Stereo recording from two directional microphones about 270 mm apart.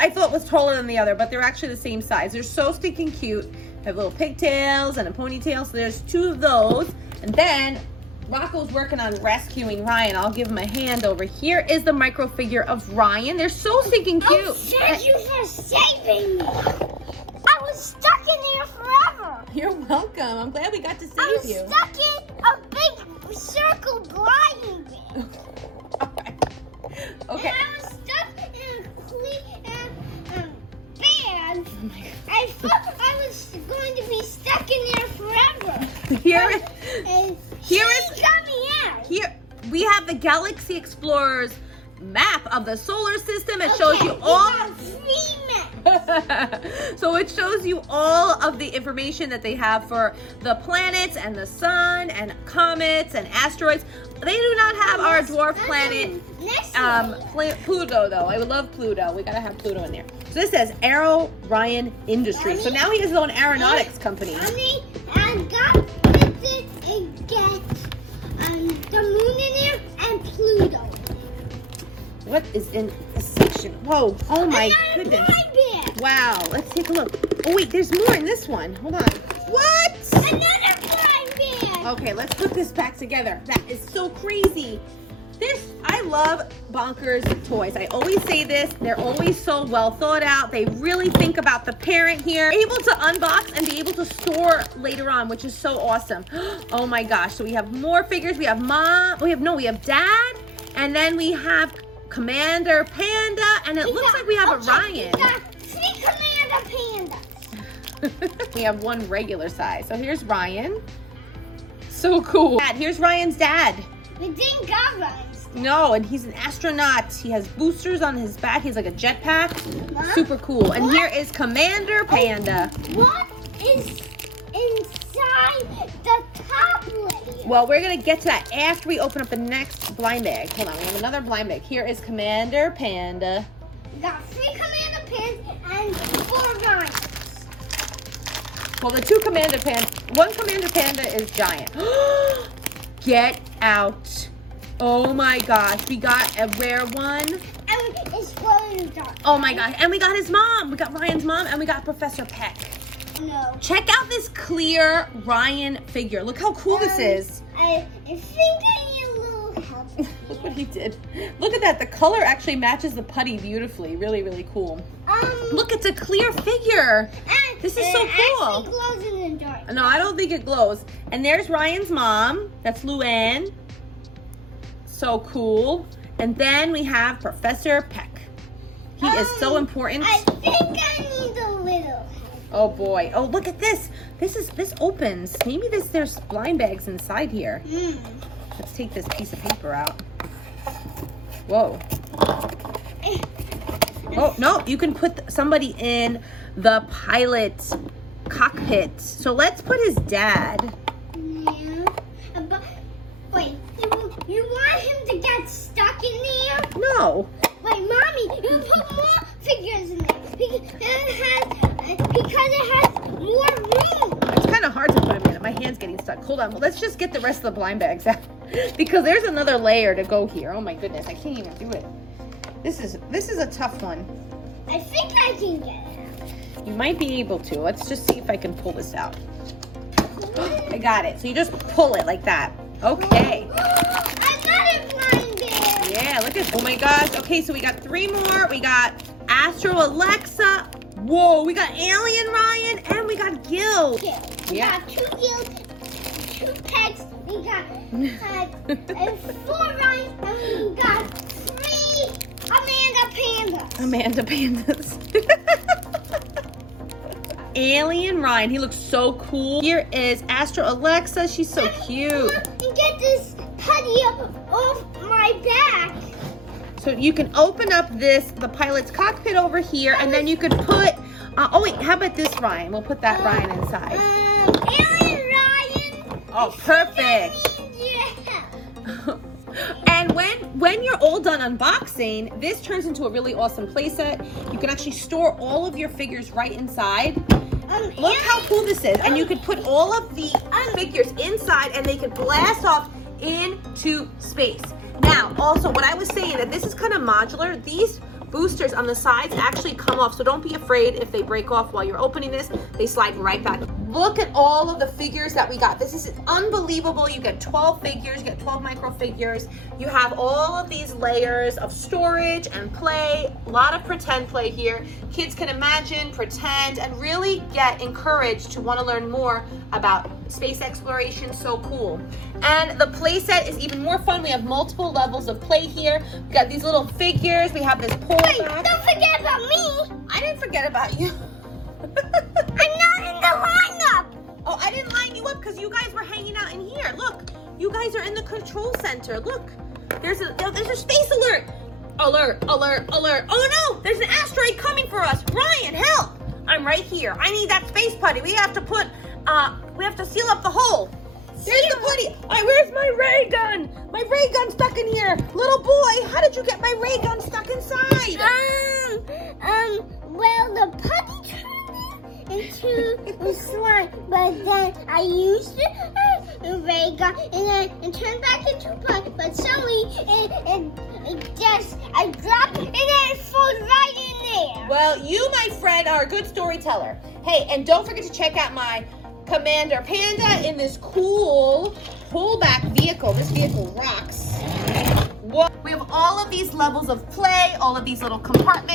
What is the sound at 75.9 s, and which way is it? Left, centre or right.
Speech, centre.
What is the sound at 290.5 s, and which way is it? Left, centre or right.
Music, left.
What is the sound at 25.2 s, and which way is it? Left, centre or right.
Speech, right.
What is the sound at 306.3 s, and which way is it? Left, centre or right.
Speech, right.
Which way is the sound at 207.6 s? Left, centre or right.
Left.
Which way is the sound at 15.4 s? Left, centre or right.
Left.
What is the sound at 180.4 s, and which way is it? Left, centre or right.
Children playing, left.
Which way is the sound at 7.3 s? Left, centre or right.
Centre.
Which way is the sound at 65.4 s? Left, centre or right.
Left.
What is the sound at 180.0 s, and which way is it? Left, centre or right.
Speech, left.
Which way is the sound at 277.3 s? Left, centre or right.
Left.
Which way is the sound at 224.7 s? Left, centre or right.
Left.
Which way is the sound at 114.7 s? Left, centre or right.
Left.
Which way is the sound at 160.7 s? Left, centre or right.
Centre.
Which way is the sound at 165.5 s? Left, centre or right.
Centre.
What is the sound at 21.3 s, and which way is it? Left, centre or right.
A woman's voice, centre.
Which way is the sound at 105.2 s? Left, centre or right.
Left.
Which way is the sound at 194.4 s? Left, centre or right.
Centre.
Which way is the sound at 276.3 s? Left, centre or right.
Centre.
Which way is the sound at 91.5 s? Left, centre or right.
Centre.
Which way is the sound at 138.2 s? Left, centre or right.
Centre.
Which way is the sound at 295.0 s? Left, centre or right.
Centre.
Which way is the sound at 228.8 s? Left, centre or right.
Centre.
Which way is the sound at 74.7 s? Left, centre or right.
Left.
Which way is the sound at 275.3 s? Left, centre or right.
Left.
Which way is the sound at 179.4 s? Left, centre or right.
Centre.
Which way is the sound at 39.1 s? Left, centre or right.
Centre.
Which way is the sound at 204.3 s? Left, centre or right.
Left.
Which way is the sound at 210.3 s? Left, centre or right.
Left.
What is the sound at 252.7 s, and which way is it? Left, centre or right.
Child singing, left.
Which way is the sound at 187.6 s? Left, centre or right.
Left.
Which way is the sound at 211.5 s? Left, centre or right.
Left.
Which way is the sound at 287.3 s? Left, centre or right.
Left.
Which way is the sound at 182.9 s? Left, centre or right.
Centre.